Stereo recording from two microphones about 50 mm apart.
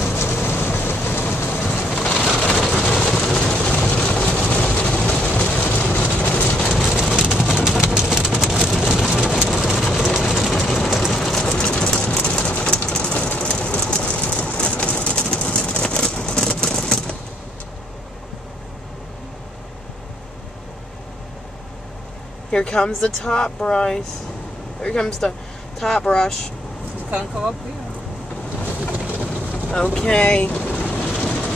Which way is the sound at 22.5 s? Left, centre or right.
Centre.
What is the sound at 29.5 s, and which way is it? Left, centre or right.
Boat, left.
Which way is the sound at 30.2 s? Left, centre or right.
Left.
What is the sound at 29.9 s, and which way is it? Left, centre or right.
Speech, centre.